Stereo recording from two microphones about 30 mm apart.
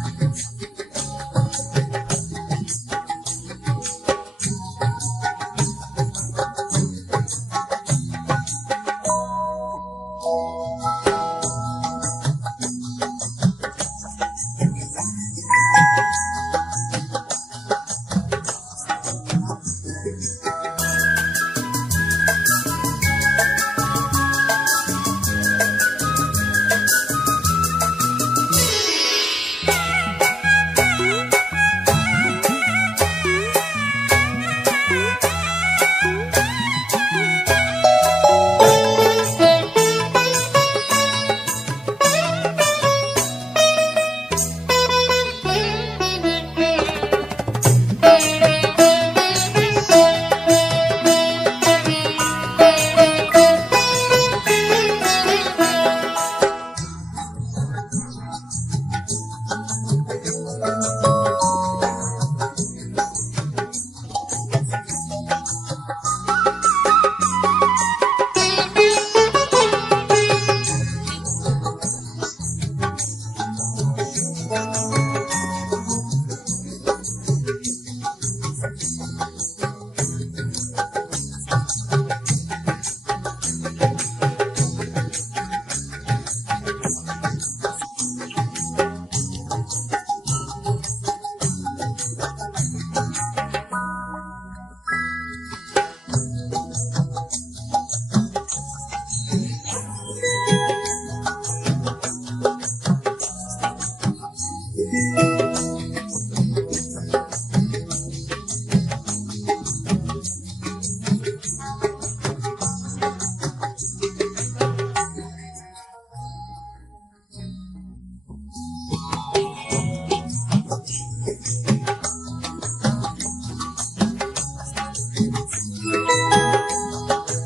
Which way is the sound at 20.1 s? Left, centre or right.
Centre.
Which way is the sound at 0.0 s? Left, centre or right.
Centre.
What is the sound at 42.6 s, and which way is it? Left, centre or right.
Music, centre.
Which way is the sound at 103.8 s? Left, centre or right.
Centre.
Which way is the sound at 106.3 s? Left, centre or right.
Centre.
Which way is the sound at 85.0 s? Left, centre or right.
Centre.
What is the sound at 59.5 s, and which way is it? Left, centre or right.
Music, centre.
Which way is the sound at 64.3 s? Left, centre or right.
Centre.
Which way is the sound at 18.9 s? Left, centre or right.
Right.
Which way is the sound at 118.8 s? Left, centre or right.
Centre.